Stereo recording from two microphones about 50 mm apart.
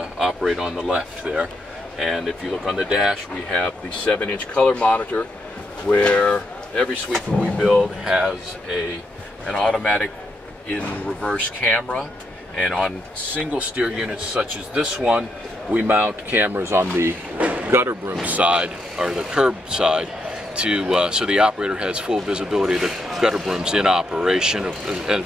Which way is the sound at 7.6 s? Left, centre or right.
Centre.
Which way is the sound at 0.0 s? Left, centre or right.
Centre.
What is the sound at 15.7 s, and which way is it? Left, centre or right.
Speech, right.